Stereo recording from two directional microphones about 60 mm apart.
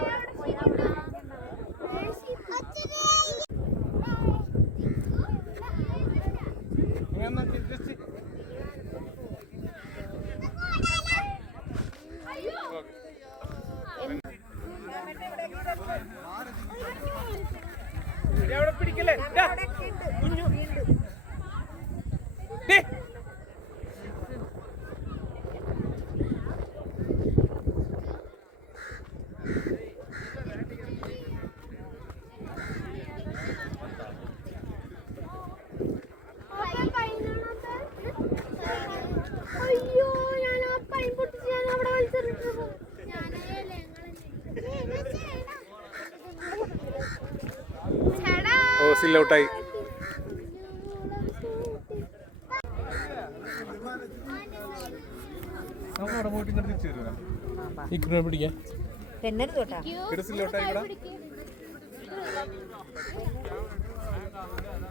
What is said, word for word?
എവിടെ പിടിക്കല്ലേ കുഞ്ഞു അയ്യോ ഞാൻ ആ പൈൻ പൊട്ടിച്ച് ഞാൻ അവിടെ വലിച്ചെറിഞ്ഞു. ഓ സില്ലൗട്ടായി. പിടിക്കാൻ സില്ലൗട്ടായി.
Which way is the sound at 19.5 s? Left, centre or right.
Left.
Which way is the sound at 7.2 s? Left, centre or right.
Left.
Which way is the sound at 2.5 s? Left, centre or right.
Right.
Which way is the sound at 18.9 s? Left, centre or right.
Left.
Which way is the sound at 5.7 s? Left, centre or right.
Centre.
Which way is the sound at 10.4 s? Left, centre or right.
Centre.